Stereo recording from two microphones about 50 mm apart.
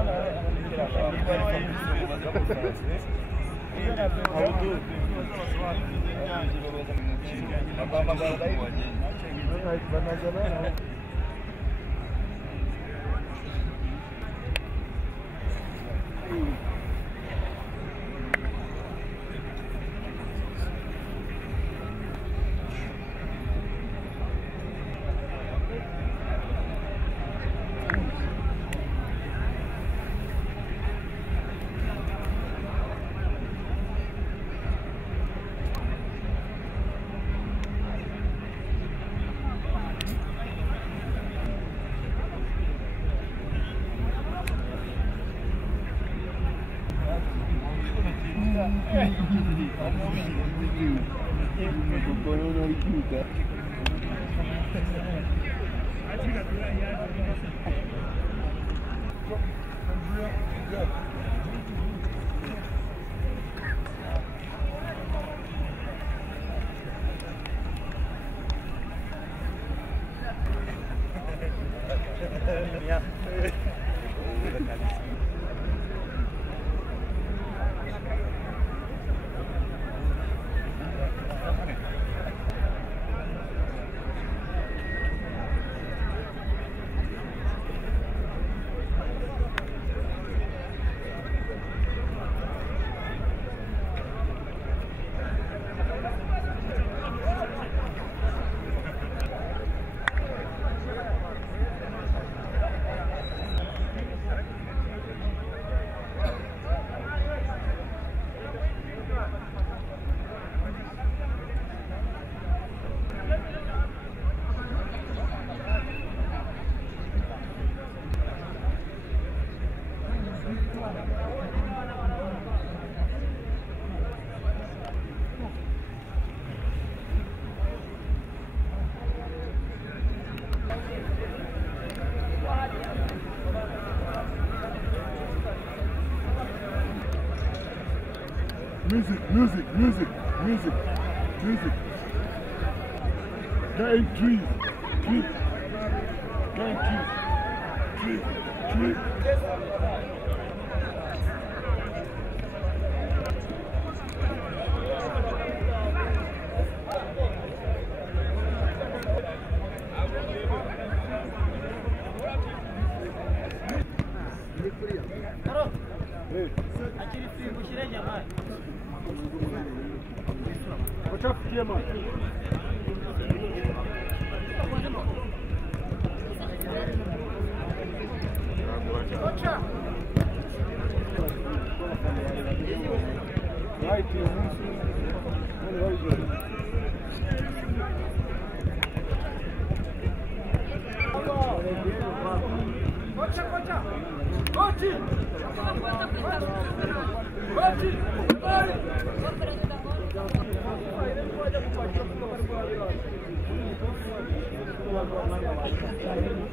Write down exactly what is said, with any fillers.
Music, music, music, music, music. Getting trees, trees, getting trees, trees, trees. Here, man. Right here. Kocha, kocha. Kochi. Kochi. Kochi.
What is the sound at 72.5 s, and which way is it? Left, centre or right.
Speech, right.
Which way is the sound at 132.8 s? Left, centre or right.
Left.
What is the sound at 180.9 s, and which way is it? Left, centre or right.
Clip-clop, left.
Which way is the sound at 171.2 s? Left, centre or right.
Left.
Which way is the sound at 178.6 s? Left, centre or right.
Left.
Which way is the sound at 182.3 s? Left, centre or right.
Left.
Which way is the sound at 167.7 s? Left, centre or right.
Right.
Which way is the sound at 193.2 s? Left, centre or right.
Right.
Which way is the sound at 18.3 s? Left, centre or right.
Centre.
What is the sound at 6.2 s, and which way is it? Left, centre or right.
Speech, left.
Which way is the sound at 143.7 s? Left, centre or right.
Left.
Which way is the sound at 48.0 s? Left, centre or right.
Right.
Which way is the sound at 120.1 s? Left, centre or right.
Left.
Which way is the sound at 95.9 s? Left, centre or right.
Left.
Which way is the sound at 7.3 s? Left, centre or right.
Centre.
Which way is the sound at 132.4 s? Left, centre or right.
Left.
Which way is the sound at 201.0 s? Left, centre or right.
Left.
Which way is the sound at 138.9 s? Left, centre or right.
Left.